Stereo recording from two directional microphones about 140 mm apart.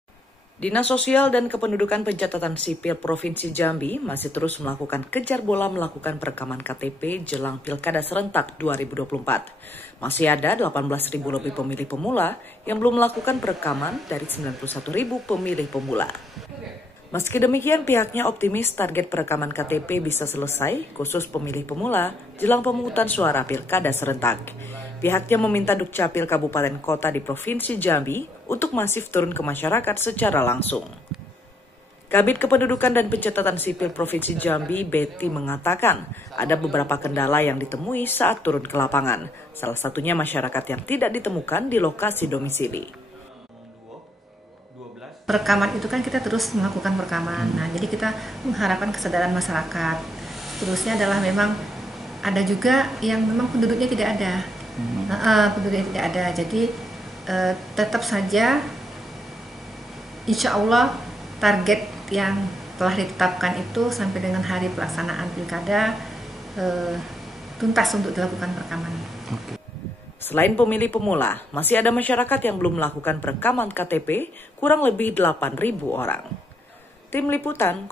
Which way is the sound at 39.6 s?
15° left (ahead or behind).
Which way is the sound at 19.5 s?
15° left (ahead or behind).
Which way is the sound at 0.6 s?
10° left (ahead or behind).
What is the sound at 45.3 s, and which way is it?
A woman's voice, centre (ahead or behind).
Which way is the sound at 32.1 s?
15° left (ahead or behind).